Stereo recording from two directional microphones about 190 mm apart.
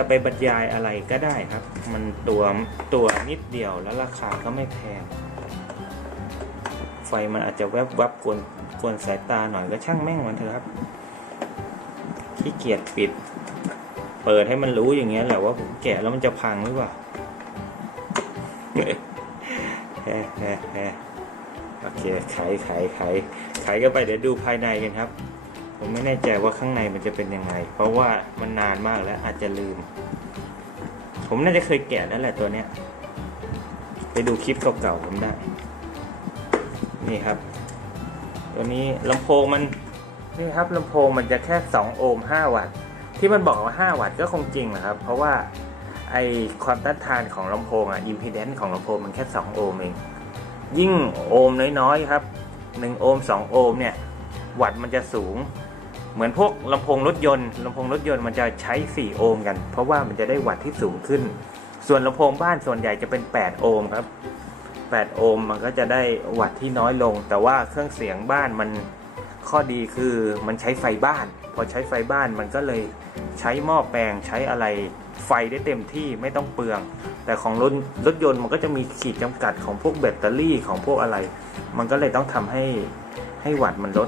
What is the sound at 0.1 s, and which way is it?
Speech, 45° right (ahead or behind).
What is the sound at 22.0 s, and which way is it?
Speech, 35° right (ahead or behind).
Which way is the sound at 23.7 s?
35° right (ahead or behind).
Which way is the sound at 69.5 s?
15° right (ahead or behind).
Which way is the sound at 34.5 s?
40° right (ahead or behind).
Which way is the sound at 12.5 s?
40° right (ahead or behind).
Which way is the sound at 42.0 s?
20° right (ahead or behind).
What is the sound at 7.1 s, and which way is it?
Speech, 30° right (ahead or behind).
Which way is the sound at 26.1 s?
40° right (ahead or behind).